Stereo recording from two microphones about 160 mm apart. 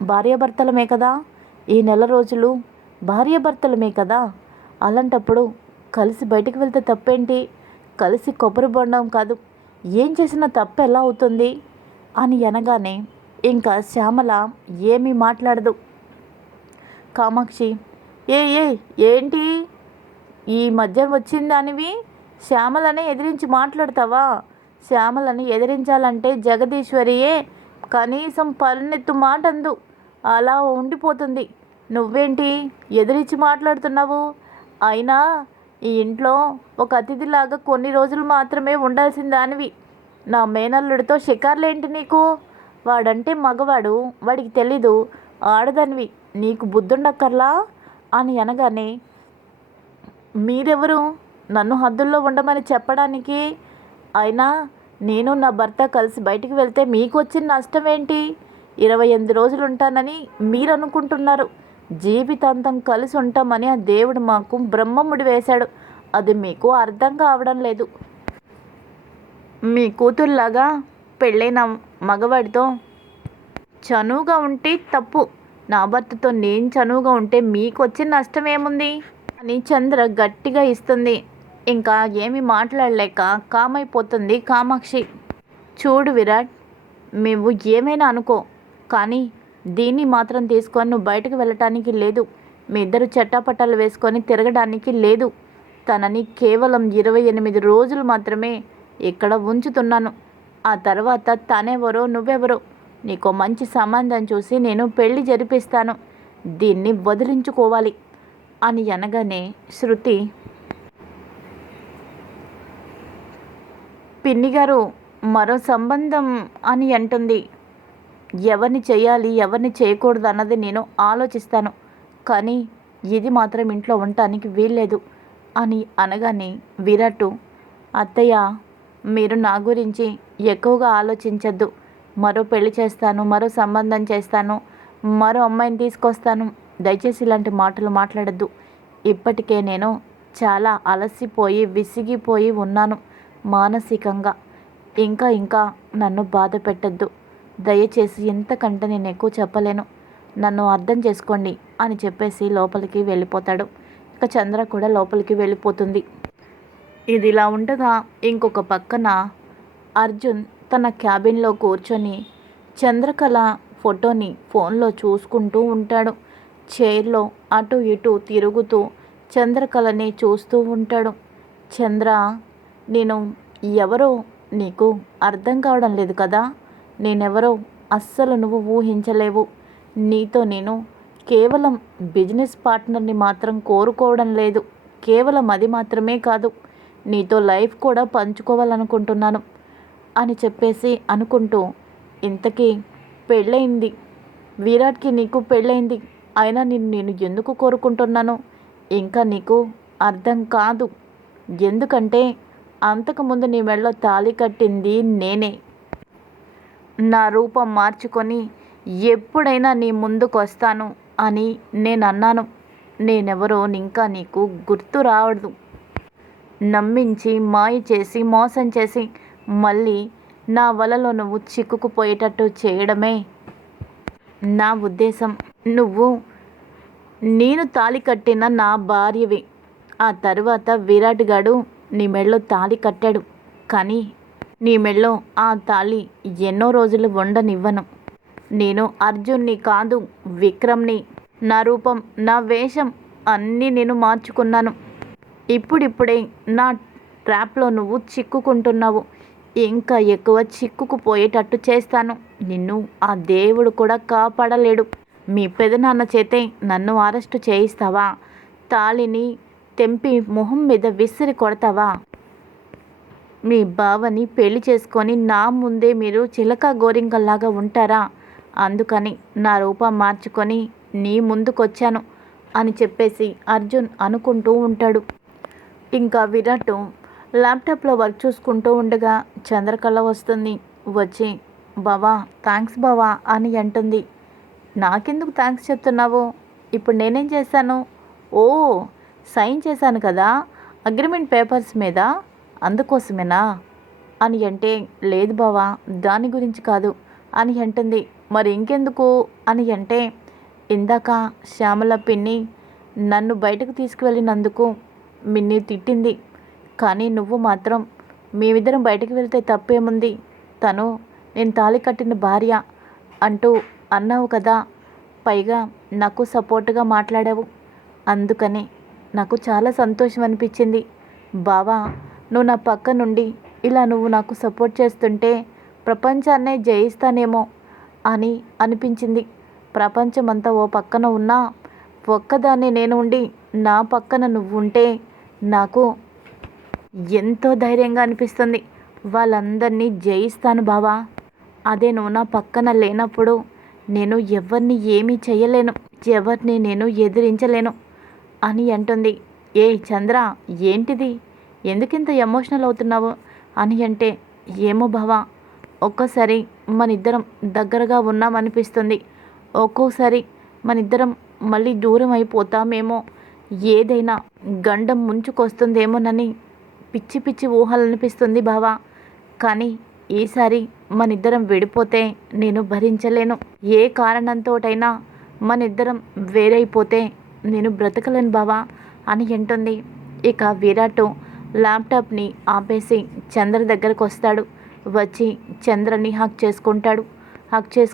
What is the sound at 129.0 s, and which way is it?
A woman's voice, 25° right (ahead or behind).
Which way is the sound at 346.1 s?
25° right (ahead or behind).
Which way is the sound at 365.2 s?
Centre (ahead or behind).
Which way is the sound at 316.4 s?
25° right (ahead or behind).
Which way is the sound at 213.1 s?
25° right (ahead or behind).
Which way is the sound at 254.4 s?
30° right (ahead or behind).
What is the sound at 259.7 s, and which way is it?
A woman's voice, 30° right (ahead or behind).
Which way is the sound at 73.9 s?
25° right (ahead or behind).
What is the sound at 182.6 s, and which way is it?
A woman's voice, 35° right (ahead or behind).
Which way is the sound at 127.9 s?
35° right (ahead or behind).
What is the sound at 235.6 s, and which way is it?
A woman's voice, 35° right (ahead or behind).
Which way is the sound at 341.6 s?
25° right (ahead or behind).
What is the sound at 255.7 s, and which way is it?
A woman's voice, 5° right (ahead or behind).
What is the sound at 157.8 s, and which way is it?
A woman's voice, 5° left (ahead or behind).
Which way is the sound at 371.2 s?
25° right (ahead or behind).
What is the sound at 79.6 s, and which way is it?
A woman's voice, 30° right (ahead or behind).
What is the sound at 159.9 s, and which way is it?
A woman's voice, 25° right (ahead or behind).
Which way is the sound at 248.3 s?
15° right (ahead or behind).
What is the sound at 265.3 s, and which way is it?
A woman's voice, centre (ahead or behind).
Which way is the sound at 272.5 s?
20° right (ahead or behind).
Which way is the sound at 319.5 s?
25° right (ahead or behind).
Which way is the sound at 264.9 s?
25° right (ahead or behind).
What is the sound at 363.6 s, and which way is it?
A woman's voice, 35° right (ahead or behind).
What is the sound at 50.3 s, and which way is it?
A woman's voice, 30° right (ahead or behind).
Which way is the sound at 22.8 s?
35° right (ahead or behind).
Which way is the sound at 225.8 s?
20° right (ahead or behind).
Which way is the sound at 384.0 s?
Centre (ahead or behind).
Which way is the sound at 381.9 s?
30° right (ahead or behind).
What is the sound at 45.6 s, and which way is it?
A woman's voice, 30° right (ahead or behind).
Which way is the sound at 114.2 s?
25° right (ahead or behind).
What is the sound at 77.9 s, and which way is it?
Speech, centre (ahead or behind).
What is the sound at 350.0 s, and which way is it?
A woman's voice, 20° right (ahead or behind).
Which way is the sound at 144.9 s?
30° right (ahead or behind).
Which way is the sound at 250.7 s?
25° right (ahead or behind).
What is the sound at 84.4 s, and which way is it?
Speech, centre (ahead or behind).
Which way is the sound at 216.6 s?
20° right (ahead or behind).